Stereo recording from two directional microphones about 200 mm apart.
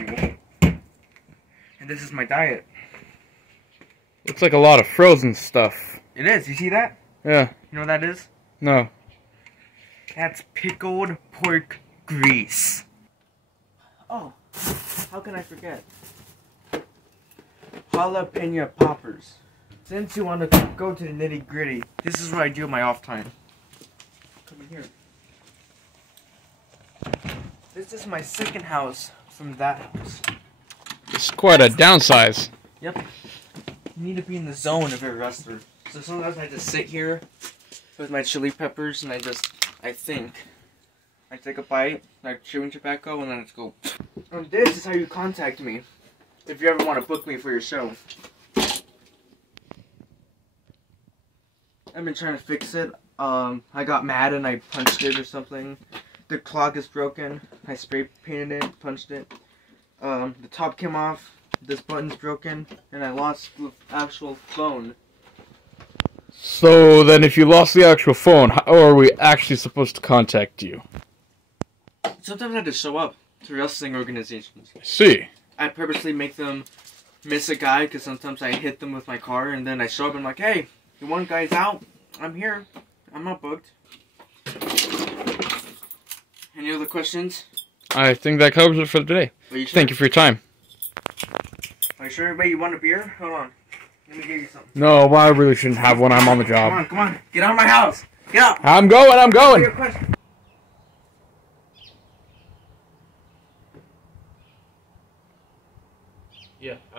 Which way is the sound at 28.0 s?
Centre (ahead or behind).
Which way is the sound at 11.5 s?
20° left (ahead or behind).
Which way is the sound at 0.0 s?
10° right (ahead or behind).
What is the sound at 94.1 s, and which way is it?
Speech, 5° left (ahead or behind).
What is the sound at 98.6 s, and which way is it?
A man's voice, 5° left (ahead or behind).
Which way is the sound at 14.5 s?
15° right (ahead or behind).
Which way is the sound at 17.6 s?
Centre (ahead or behind).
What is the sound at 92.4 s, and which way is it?
Speech, 15° right (ahead or behind).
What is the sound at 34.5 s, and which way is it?
Speech, 20° left (ahead or behind).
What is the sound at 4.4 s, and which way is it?
Speech, 20° left (ahead or behind).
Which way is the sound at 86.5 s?
10° left (ahead or behind).